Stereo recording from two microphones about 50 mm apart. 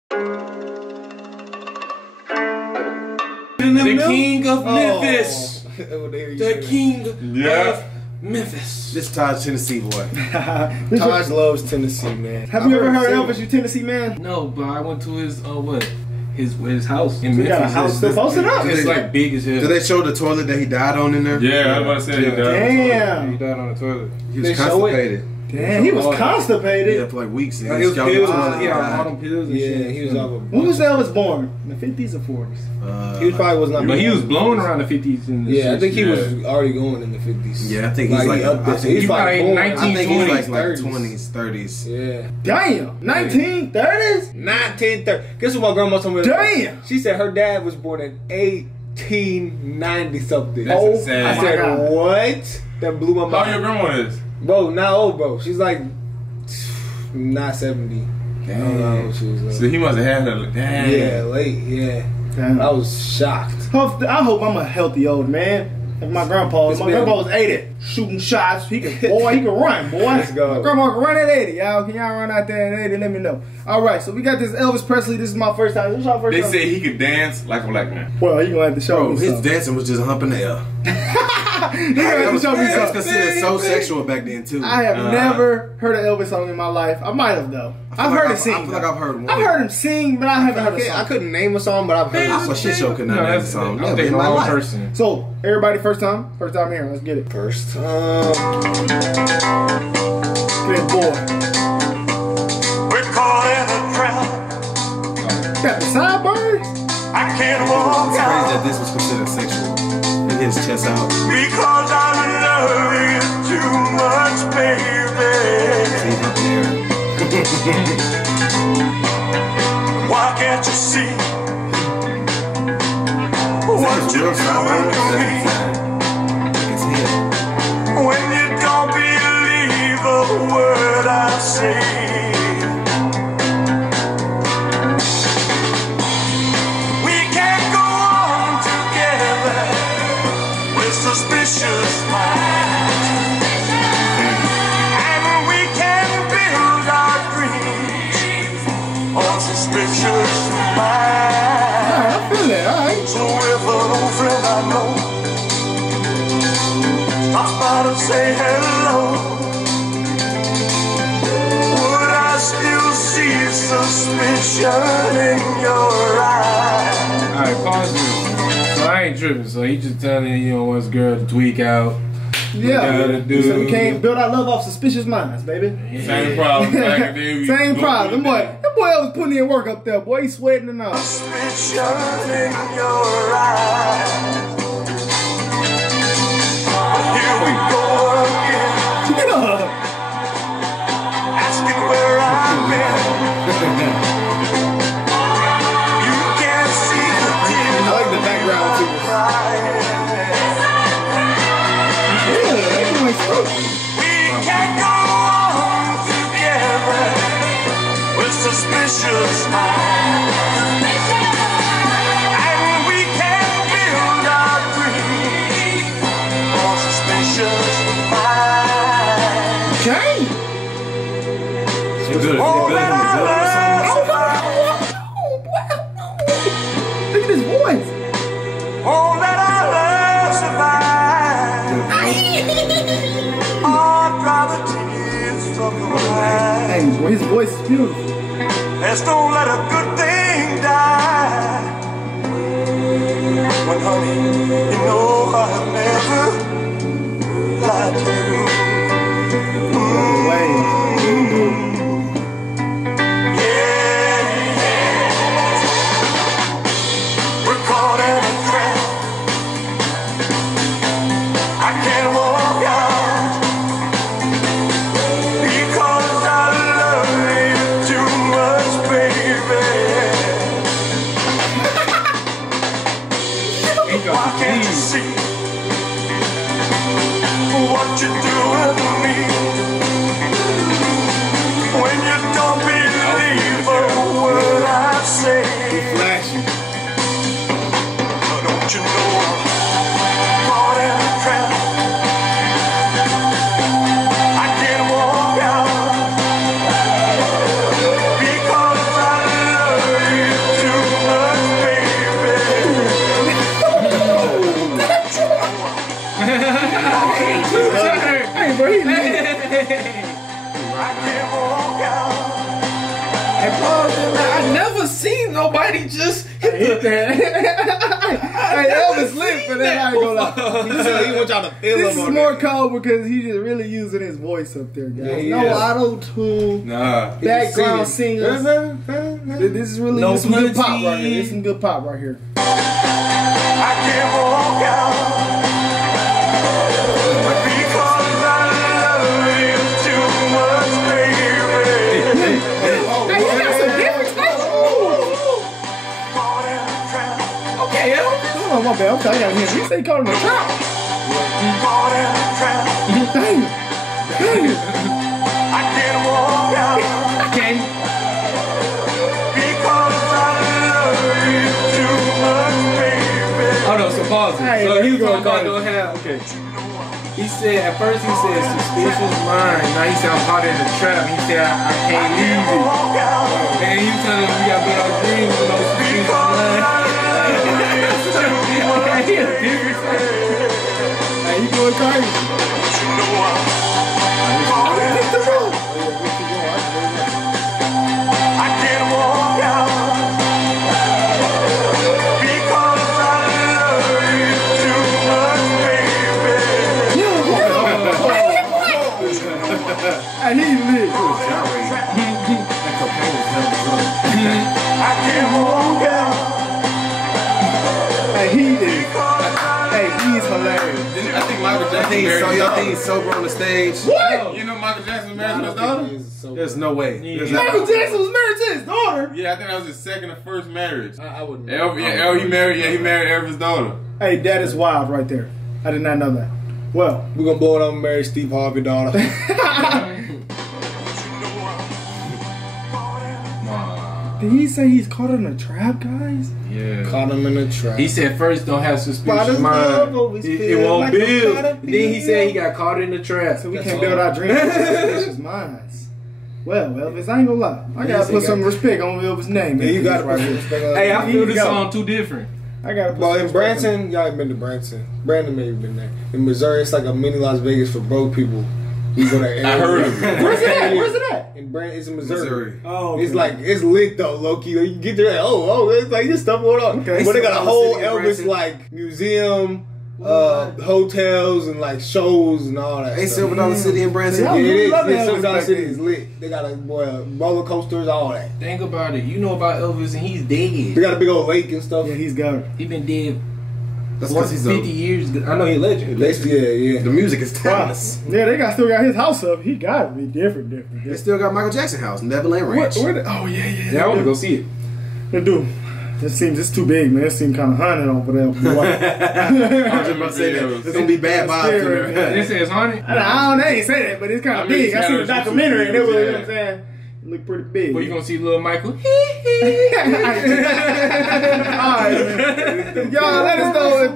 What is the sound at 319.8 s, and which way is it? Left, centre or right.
Speech, centre.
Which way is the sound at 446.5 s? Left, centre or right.
Right.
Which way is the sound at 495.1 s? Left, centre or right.
Right.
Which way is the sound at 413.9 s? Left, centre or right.
Centre.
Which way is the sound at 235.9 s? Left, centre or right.
Centre.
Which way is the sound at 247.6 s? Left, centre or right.
Centre.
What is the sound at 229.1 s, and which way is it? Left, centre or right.
Music, centre.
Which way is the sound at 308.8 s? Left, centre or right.
Centre.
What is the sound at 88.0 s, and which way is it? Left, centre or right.
A man's voice, centre.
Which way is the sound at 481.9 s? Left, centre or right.
Right.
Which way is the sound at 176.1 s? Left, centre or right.
Centre.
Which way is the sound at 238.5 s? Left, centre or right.
Centre.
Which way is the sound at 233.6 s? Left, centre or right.
Centre.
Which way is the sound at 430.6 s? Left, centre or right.
Centre.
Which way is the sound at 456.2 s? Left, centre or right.
Centre.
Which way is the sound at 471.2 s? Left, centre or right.
Centre.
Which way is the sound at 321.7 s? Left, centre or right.
Centre.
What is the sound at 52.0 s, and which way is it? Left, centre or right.
Speech, centre.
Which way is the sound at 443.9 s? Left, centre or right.
Centre.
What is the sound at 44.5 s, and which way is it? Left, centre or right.
A man's voice, centre.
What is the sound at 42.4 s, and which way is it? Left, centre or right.
Speech, right.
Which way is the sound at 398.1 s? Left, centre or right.
Right.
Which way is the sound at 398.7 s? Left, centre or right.
Centre.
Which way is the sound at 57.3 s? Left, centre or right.
Centre.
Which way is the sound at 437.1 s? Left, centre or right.
Centre.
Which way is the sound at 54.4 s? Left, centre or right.
Centre.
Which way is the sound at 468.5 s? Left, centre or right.
Centre.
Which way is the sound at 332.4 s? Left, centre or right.
Centre.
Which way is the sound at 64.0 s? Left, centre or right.
Centre.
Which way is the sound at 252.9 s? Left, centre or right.
Centre.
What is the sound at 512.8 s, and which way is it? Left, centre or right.
Speech, centre.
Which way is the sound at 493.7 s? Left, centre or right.
Centre.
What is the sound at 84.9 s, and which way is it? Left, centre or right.
A man's voice, centre.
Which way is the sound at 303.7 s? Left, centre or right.
Centre.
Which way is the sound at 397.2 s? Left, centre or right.
Centre.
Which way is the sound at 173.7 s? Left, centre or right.
Centre.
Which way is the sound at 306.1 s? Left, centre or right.
Centre.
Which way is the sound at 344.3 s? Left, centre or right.
Centre.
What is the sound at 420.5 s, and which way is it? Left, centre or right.
A man's voice, centre.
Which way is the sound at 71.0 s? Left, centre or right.
Right.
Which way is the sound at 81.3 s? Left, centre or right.
Right.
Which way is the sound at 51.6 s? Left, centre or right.
Right.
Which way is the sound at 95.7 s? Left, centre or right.
Centre.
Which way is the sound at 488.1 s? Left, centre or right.
Centre.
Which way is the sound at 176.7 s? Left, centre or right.
Right.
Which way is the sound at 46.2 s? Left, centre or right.
Centre.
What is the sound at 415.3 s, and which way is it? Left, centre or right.
Speech, centre.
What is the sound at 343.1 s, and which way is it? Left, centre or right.
Chatter, centre.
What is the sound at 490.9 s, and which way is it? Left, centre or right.
A man's voice, centre.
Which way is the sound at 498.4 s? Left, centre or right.
Centre.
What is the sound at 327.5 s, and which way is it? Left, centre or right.
Speech, centre.